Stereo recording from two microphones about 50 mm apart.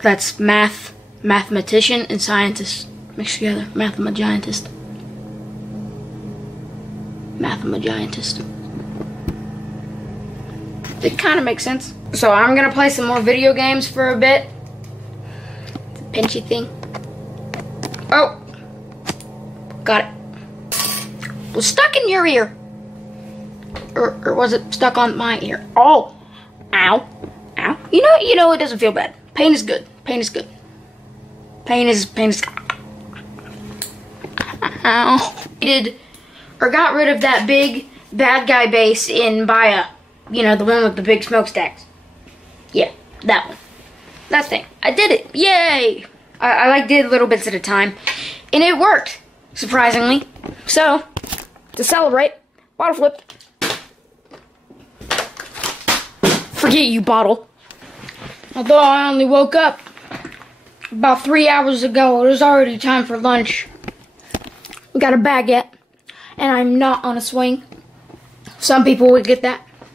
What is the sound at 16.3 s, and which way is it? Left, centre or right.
A woman's voice, centre.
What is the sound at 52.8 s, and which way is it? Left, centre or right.
Speech, centre.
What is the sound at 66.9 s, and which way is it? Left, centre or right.
A woman's voice, centre.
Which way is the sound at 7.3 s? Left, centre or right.
Centre.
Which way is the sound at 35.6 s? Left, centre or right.
Centre.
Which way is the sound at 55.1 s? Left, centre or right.
Centre.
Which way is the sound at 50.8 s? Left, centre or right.
Centre.